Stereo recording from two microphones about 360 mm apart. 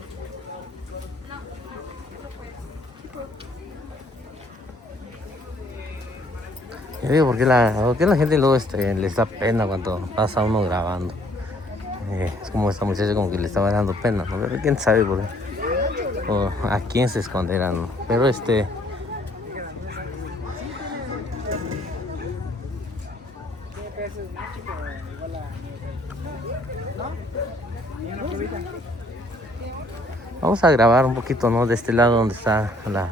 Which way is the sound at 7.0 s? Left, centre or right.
Centre.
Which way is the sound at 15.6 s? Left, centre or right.
Right.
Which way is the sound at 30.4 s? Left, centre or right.
Centre.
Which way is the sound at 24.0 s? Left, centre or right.
Right.